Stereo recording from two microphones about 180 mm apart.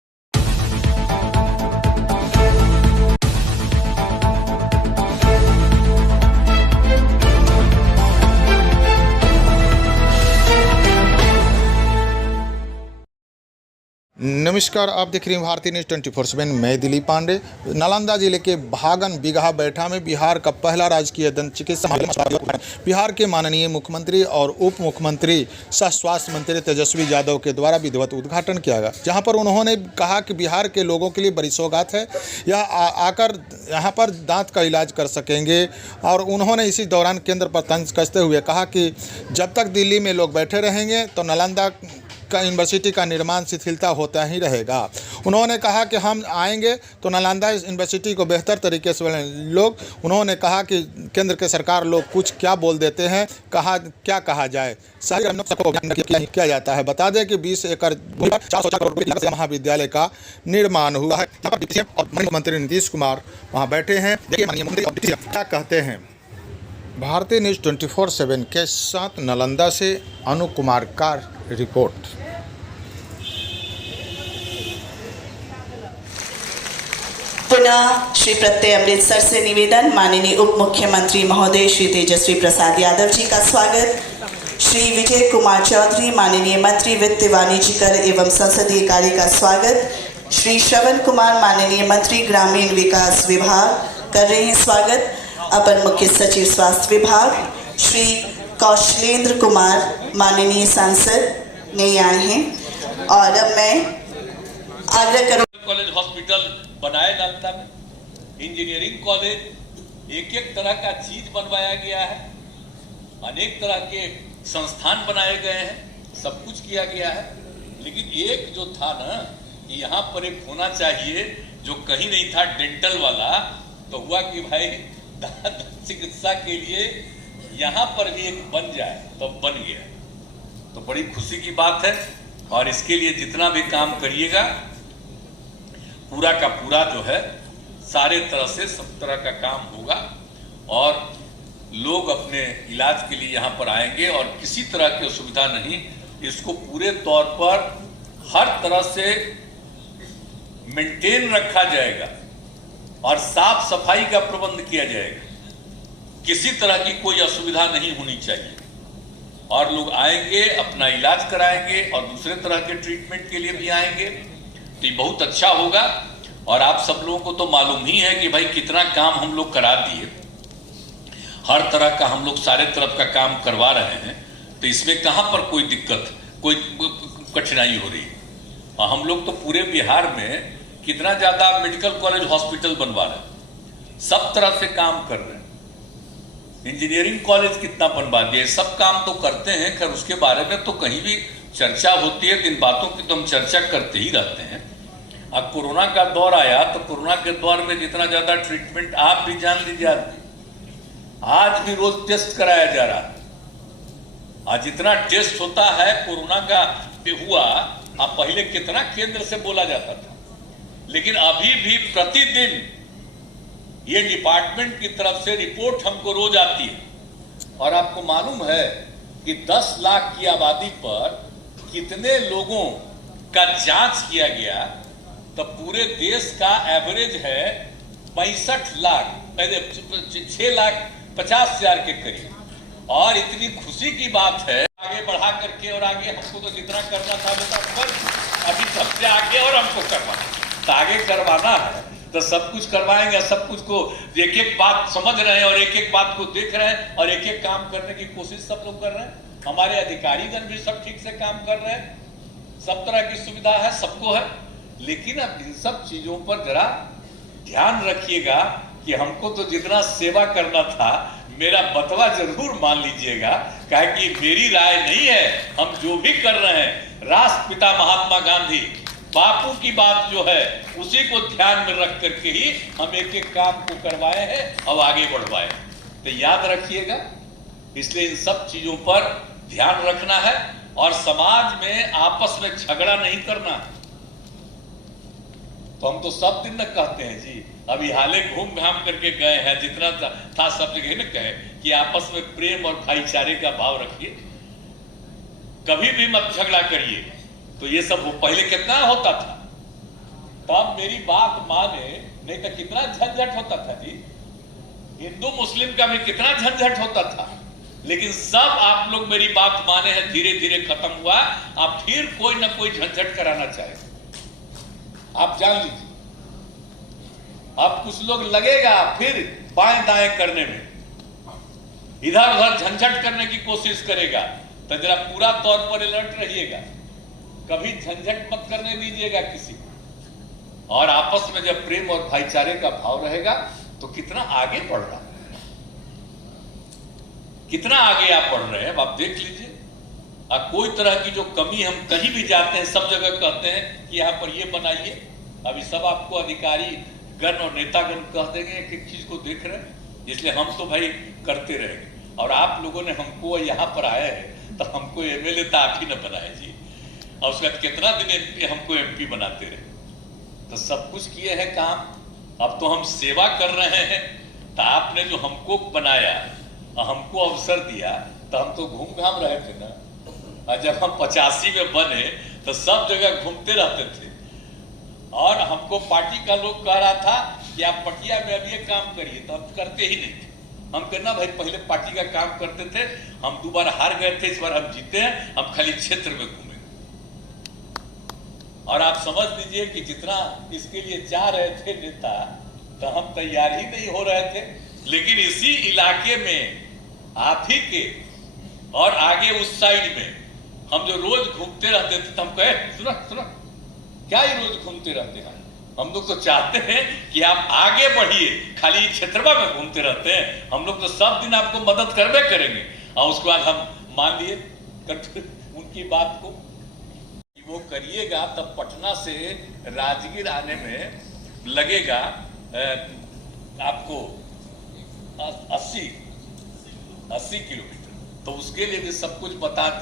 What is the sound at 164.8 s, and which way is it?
A man's voice, 25° left (ahead or behind).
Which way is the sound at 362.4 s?
45° left (ahead or behind).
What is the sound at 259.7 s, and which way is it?
A man's voice, 45° left (ahead or behind).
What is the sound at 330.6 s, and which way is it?
A man's voice, 45° left (ahead or behind).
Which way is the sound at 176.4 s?
25° left (ahead or behind).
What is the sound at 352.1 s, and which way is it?
A man's voice, 45° left (ahead or behind).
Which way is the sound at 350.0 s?
45° left (ahead or behind).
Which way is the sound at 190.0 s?
25° left (ahead or behind).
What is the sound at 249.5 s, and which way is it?
A man's voice, 45° left (ahead or behind).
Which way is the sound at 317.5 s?
45° left (ahead or behind).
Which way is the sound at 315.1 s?
45° left (ahead or behind).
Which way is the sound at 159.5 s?
30° left (ahead or behind).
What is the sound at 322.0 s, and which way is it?
A man's voice, 50° left (ahead or behind).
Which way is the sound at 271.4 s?
50° left (ahead or behind).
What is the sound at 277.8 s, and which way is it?
A man's voice, 50° left (ahead or behind).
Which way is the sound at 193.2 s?
25° left (ahead or behind).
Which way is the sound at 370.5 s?
40° left (ahead or behind).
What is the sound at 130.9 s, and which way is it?
A man's voice, 25° left (ahead or behind).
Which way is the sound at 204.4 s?
25° left (ahead or behind).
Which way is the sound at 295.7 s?
50° left (ahead or behind).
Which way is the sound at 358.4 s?
45° left (ahead or behind).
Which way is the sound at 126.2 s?
25° left (ahead or behind).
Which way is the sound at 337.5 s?
45° left (ahead or behind).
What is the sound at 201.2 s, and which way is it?
A man's voice, 25° left (ahead or behind).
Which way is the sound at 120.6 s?
25° left (ahead or behind).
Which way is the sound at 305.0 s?
45° left (ahead or behind).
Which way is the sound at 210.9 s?
25° left (ahead or behind).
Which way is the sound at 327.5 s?
45° left (ahead or behind).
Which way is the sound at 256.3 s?
50° left (ahead or behind).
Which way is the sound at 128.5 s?
25° left (ahead or behind).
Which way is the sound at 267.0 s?
45° left (ahead or behind).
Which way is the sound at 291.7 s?
45° left (ahead or behind).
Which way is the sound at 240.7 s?
45° left (ahead or behind).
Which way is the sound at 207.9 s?
25° left (ahead or behind).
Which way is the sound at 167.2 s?
30° left (ahead or behind).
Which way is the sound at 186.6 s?
25° left (ahead or behind).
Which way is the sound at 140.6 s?
30° left (ahead or behind).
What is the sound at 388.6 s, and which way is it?
A man's voice, 45° left (ahead or behind).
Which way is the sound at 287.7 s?
45° left (ahead or behind).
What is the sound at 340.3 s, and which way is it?
A man's voice, 40° left (ahead or behind).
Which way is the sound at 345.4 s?
45° left (ahead or behind).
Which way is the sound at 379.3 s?
45° left (ahead or behind).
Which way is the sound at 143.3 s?
25° left (ahead or behind).